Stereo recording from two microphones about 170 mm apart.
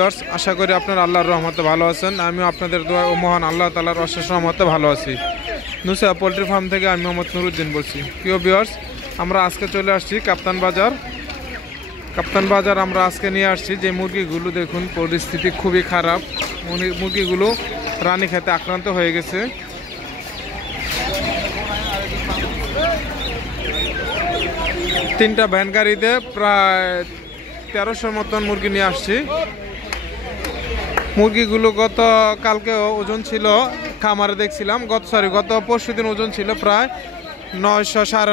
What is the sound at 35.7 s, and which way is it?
Speech, centre (ahead or behind).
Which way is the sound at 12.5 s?
5° right (ahead or behind).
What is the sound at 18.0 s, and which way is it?
A man's voice, 20° left (ahead or behind).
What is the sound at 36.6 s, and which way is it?
Speech, 30° left (ahead or behind).